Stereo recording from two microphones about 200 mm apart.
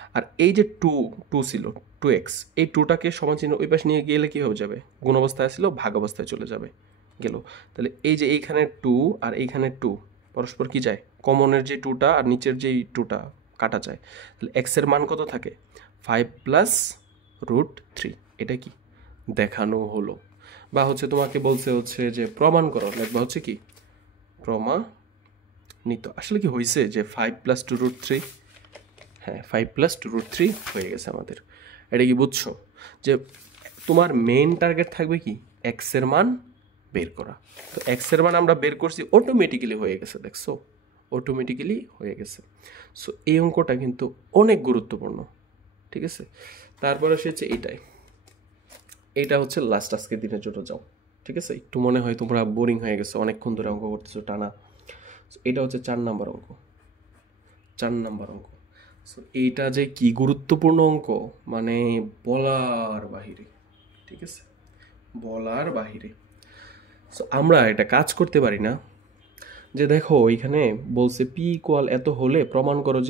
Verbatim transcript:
আর এই যে two two ছিল টু এক্স, এই টুটাকে সমান চিহ্ন ওই পাশে নিয়ে গেলে কী হয়ে যাবে, গুণ অবস্থায় আসছিল ভাগ অবস্থায় চলে যাবে, গেল। তাহলে এই যে এইখানে টু আর এইখানে টু পরস্পর কি যায়, কমনের যে টুটা আর নিচের যেই টুটা কাটা যায়। তাহলে এক্সের মান কত থাকে, ফাইভ প্লাস রুট থ্রি। এটা কি দেখানো হলো, বা হচ্ছে তোমাকে বলছে হচ্ছে যে প্রমাণ করো, লিখবা হচ্ছে কি প্রমাণিত। আসলে কি হয়েছে যে five plus two root three, হ্যাঁ five plus two root three হয়ে গেছে আমাদের। এটা কি বুঝছো যে তোমার মেইন টার্গেট থাকবে কি এক্সের মান বের করা। তো এক্সের মান আমরা বের করছি, অটোমেটিক্যালি হয়ে গেছে, দেখছো অটোমেটিক্যালি হয়ে গেছে। সো এই অঙ্কটা কিন্তু অনেক গুরুত্বপূর্ণ, ঠিক আছে। তারপরে সে হচ্ছে এইটাই, এইটা হচ্ছে লাস্ট আজকের দিনের জন্য যাও, ঠিক আছে। একটু মনে হয় তোমরা বোরিং হয়ে গেছো, অনেকক্ষণ ধরে অঙ্ক করতেছো টানা। এটা হচ্ছে চার নাম্বার অঙ্ক, চার নাম্বার অঙ্ক। সো এইটা যে কি গুরুত্বপূর্ণ অঙ্ক মানে বলার বাহিরে, ঠিক আছে, বলার বাহিরে। সো আমরা এটা কাজ করতে পারি না যে দেখো এখানে বলছে পি ইকুয়াল এত হলে প্রমাণ করো যে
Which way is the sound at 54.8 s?
35° right (ahead or behind).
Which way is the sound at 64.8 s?
50° right (ahead or behind).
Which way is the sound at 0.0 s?
60° right (ahead or behind).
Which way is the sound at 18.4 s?
60° right (ahead or behind).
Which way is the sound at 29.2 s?
50° right (ahead or behind).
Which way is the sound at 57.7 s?
45° right (ahead or behind).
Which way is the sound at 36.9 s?
55° right (ahead or behind).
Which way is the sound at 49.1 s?
50° right (ahead or behind).